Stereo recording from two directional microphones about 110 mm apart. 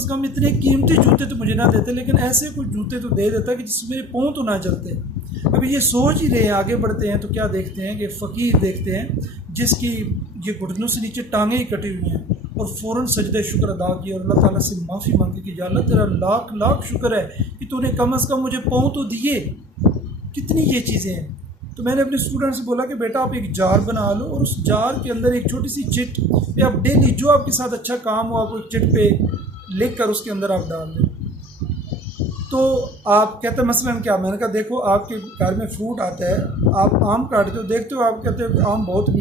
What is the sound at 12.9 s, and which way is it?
Speech, 20° right (ahead or behind).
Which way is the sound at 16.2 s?
20° right (ahead or behind).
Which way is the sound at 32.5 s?
15° right (ahead or behind).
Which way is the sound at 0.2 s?
20° right (ahead or behind).